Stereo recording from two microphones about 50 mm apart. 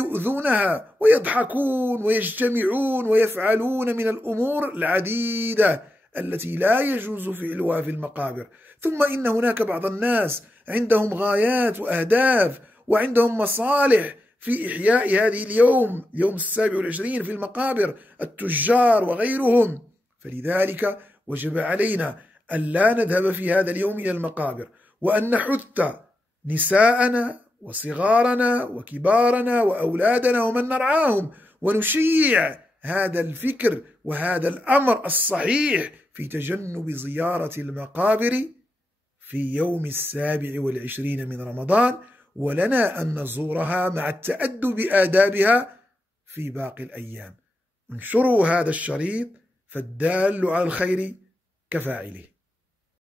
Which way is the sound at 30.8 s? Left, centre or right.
Right.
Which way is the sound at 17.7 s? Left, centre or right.
Right.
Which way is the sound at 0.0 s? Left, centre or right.
Right.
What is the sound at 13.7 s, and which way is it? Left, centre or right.
Speech, right.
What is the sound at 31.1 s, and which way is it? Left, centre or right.
Speech, right.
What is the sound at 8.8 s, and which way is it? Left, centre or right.
Speech, right.